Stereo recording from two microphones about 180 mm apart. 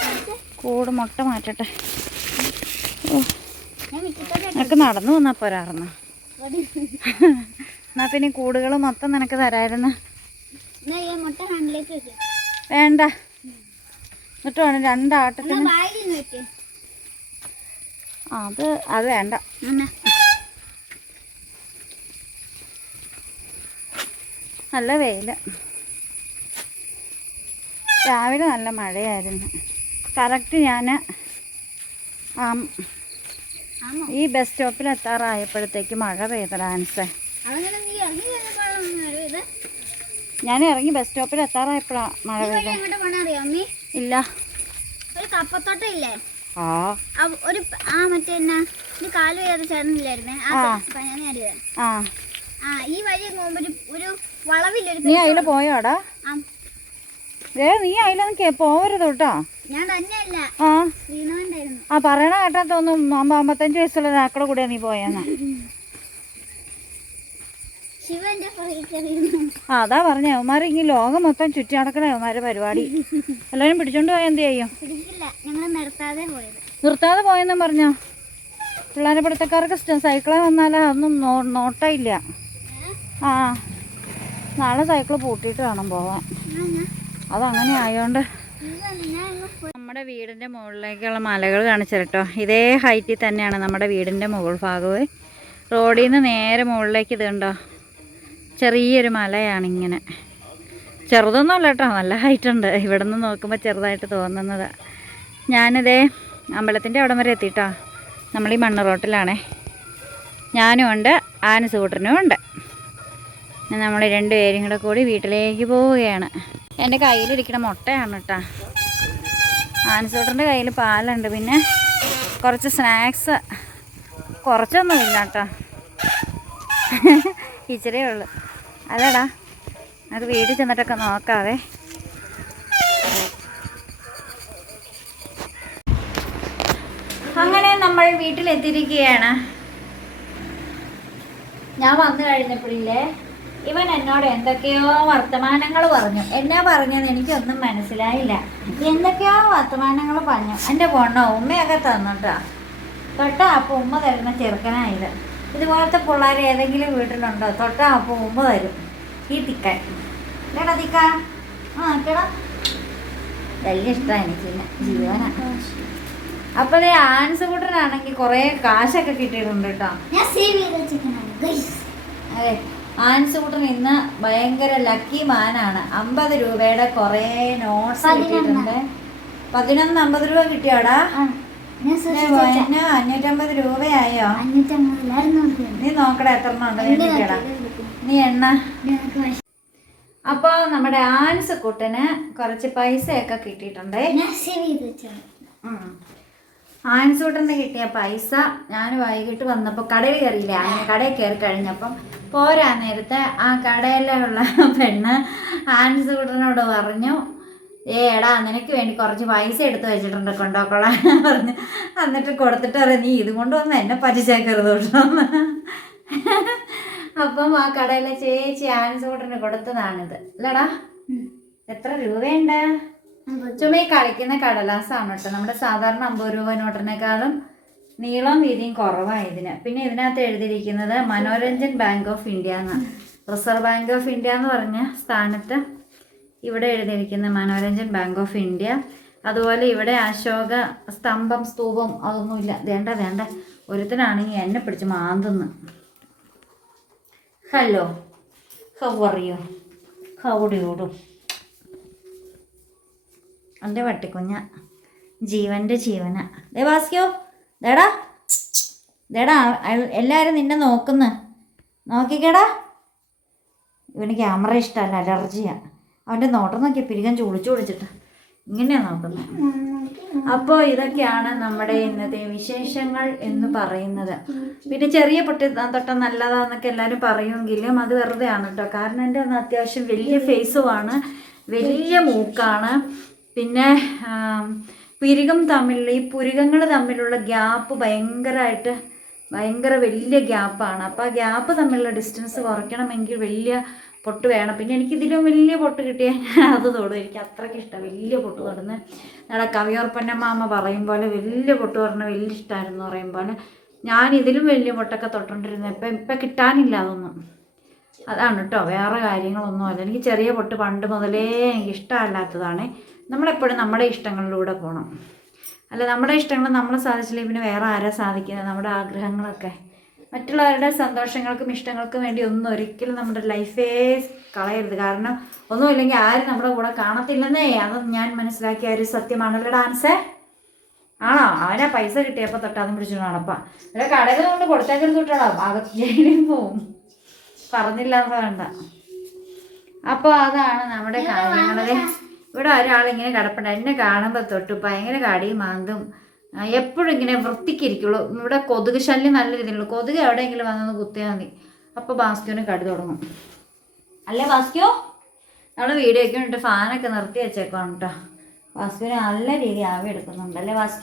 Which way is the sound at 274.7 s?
Centre (ahead or behind).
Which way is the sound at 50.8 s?
65° right (ahead or behind).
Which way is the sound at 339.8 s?
5° left (ahead or behind).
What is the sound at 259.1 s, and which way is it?
A woman's voice, centre (ahead or behind).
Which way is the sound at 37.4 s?
55° right (ahead or behind).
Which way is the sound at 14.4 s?
20° left (ahead or behind).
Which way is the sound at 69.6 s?
10° left (ahead or behind).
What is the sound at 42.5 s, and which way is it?
Speech, 50° right (ahead or behind).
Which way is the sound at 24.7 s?
10° left (ahead or behind).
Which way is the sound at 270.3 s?
15° left (ahead or behind).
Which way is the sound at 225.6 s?
15° left (ahead or behind).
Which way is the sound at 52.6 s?
65° right (ahead or behind).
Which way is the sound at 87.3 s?
25° left (ahead or behind).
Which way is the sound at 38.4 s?
60° right (ahead or behind).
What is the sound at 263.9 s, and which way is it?
A woman's voice, centre (ahead or behind).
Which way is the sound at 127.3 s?
15° left (ahead or behind).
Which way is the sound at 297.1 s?
10° left (ahead or behind).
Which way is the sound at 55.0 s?
20° left (ahead or behind).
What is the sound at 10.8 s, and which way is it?
A child's voice, 30° right (ahead or behind).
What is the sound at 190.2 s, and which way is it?
A woman's voice, 10° left (ahead or behind).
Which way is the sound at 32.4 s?
20° left (ahead or behind).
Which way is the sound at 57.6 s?
15° left (ahead or behind).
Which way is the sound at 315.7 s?
Centre (ahead or behind).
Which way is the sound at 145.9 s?
20° left (ahead or behind).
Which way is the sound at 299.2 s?
Centre (ahead or behind).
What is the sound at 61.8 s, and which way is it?
Speech, 15° left (ahead or behind).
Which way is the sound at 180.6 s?
15° left (ahead or behind).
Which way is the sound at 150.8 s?
5° left (ahead or behind).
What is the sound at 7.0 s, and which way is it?
Speech, 5° left (ahead or behind).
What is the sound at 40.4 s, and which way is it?
Speech, 5° left (ahead or behind).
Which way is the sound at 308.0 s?
5° left (ahead or behind).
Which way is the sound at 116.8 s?
25° right (ahead or behind).